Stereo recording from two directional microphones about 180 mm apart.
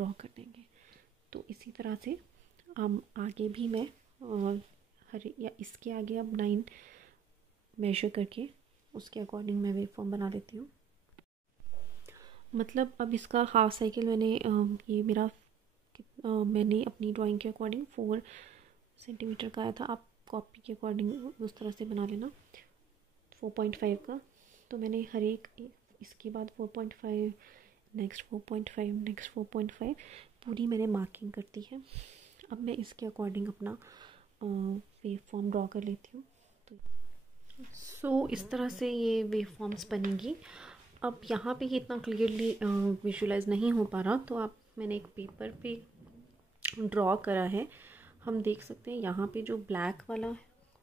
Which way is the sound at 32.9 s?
15° right (ahead or behind).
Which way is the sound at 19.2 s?
25° right (ahead or behind).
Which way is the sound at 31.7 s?
35° right (ahead or behind).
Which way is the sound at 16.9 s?
35° right (ahead or behind).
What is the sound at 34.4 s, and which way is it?
Speech, 35° right (ahead or behind).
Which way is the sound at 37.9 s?
10° right (ahead or behind).